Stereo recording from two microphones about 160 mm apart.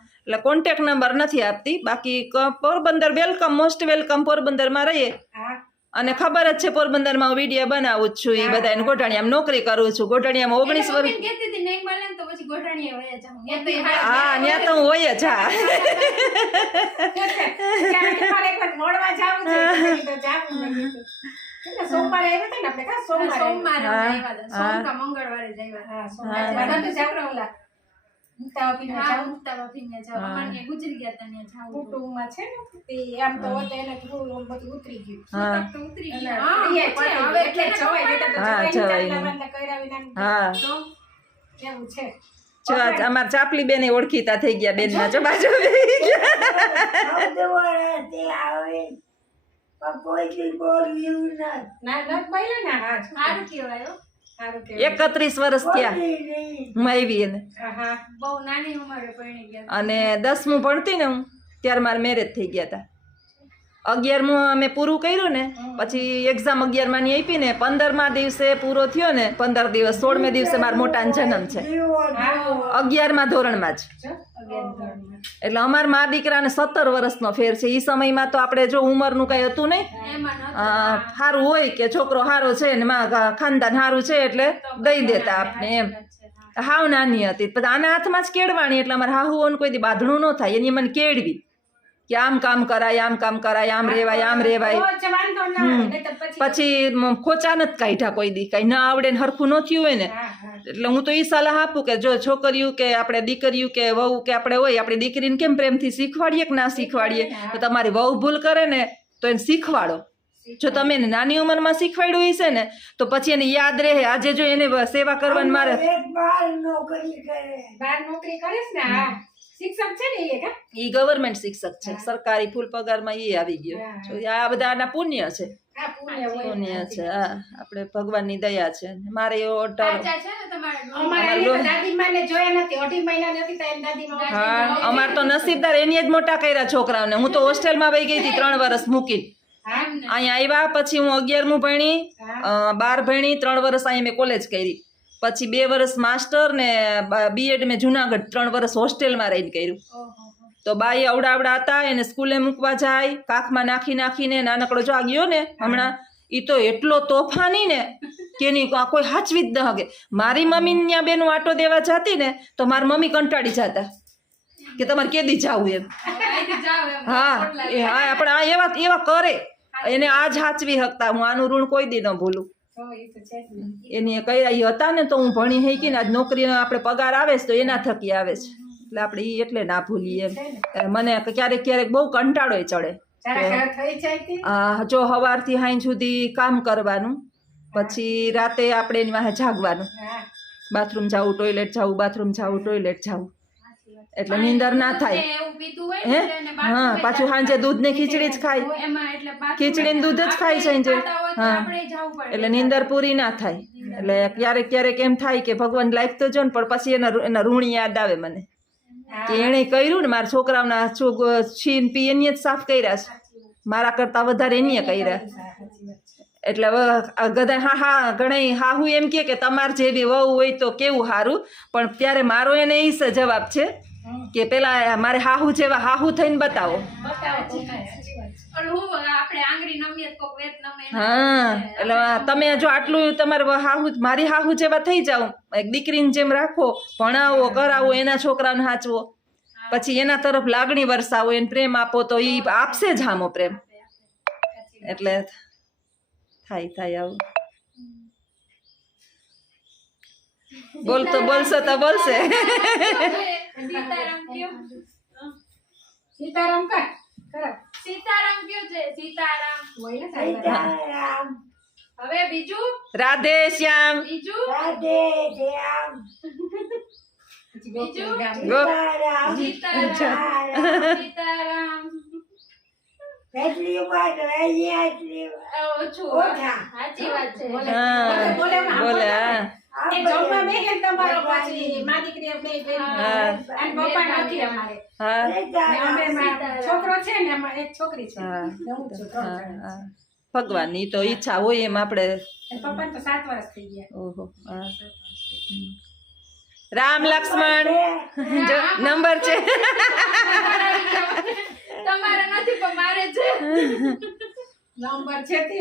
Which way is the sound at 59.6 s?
10° left (ahead or behind).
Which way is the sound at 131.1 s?
Centre (ahead or behind).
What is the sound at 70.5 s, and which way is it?
A woman's voice, 15° left (ahead or behind).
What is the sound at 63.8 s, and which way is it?
A woman's voice, 5° left (ahead or behind).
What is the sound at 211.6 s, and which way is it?
Speech, centre (ahead or behind).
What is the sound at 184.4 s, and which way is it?
A woman's voice, 5° left (ahead or behind).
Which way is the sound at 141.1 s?
Centre (ahead or behind).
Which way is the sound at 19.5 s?
10° left (ahead or behind).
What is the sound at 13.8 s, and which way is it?
A man's voice, 5° left (ahead or behind).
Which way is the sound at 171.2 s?
10° left (ahead or behind).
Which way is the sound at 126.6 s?
Centre (ahead or behind).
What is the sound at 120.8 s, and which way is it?
A woman's voice, 5° left (ahead or behind).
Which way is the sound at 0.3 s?
Centre (ahead or behind).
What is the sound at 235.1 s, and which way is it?
Speech, centre (ahead or behind).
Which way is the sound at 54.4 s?
5° left (ahead or behind).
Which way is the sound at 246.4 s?
Centre (ahead or behind).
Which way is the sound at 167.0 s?
5° left (ahead or behind).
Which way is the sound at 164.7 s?
5° left (ahead or behind).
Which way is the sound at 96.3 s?
Centre (ahead or behind).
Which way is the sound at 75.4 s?
15° left (ahead or behind).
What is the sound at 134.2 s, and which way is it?
A woman's voice, 5° left (ahead or behind).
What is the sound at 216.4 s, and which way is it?
Speech, 5° left (ahead or behind).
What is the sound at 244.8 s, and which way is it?
Speech, 5° left (ahead or behind).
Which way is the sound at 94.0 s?
5° left (ahead or behind).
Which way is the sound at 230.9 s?
5° left (ahead or behind).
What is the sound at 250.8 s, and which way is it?
Speech, centre (ahead or behind).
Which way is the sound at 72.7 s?
10° left (ahead or behind).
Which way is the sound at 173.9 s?
10° left (ahead or behind).